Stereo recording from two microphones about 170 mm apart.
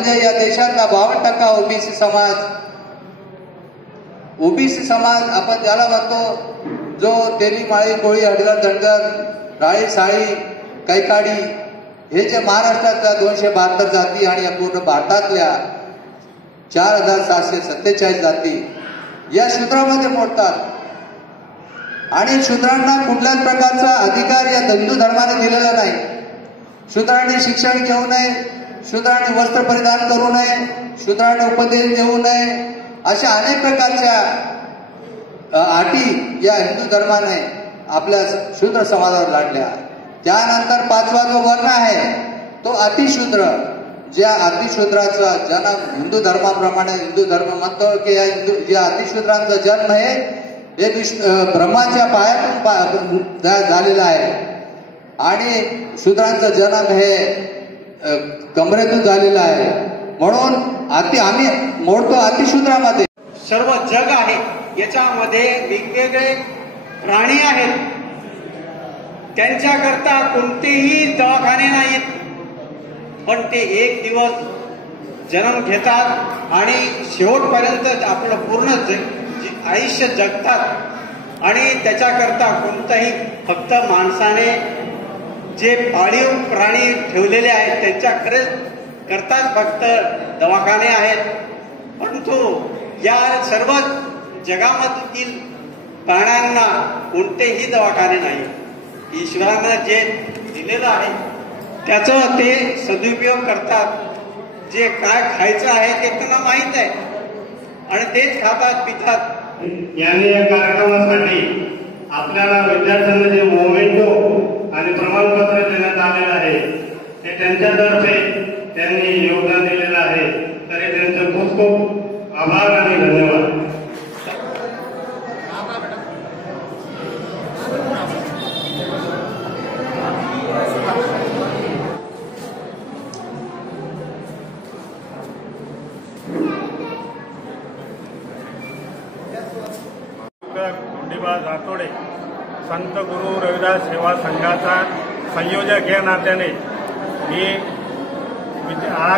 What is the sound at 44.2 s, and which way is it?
A man's voice, 25° left (ahead or behind).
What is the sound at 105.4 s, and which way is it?
A man's voice, 50° left (ahead or behind).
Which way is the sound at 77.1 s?
50° left (ahead or behind).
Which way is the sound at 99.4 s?
45° left (ahead or behind).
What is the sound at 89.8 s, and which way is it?
A man's voice, 50° left (ahead or behind).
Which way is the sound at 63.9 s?
40° left (ahead or behind).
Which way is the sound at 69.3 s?
45° left (ahead or behind).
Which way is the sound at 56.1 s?
25° left (ahead or behind).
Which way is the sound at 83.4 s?
45° left (ahead or behind).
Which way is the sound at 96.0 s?
45° left (ahead or behind).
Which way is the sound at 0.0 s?
20° left (ahead or behind).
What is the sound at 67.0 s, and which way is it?
A man's voice, 45° left (ahead or behind).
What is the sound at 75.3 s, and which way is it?
A man's voice, 50° left (ahead or behind).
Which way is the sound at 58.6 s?
20° left (ahead or behind).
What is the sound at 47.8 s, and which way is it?
A man's voice, 25° left (ahead or behind).